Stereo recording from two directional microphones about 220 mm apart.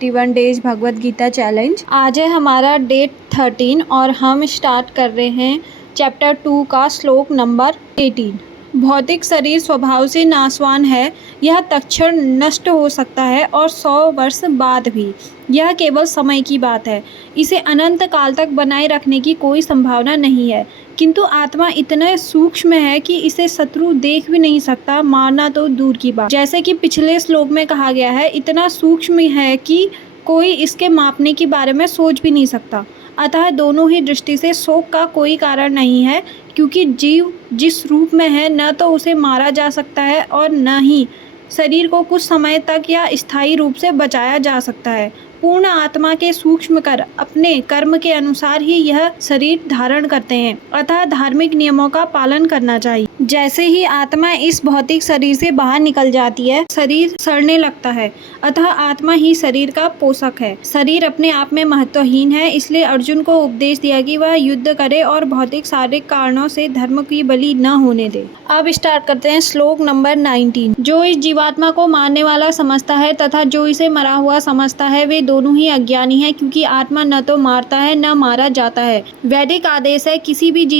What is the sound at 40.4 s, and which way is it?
A woman's voice, 35° right (ahead or behind).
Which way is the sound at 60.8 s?
35° right (ahead or behind).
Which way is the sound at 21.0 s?
35° right (ahead or behind).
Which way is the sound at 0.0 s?
5° right (ahead or behind).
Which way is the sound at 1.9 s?
25° right (ahead or behind).